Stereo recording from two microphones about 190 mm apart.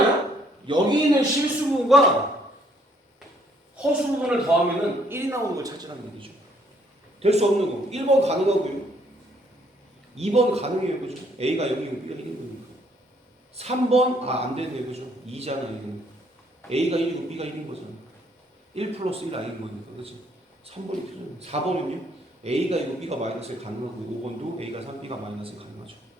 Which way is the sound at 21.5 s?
35° right (ahead or behind).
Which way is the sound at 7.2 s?
35° right (ahead or behind).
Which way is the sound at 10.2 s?
35° right (ahead or behind).